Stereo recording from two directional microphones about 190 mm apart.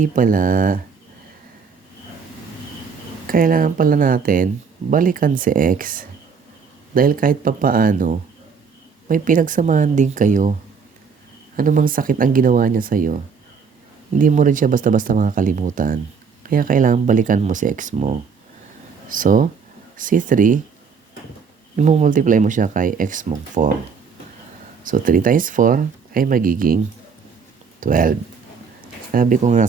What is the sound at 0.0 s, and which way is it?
Speech, 45° right (ahead or behind).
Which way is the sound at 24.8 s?
45° right (ahead or behind).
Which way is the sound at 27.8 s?
45° right (ahead or behind).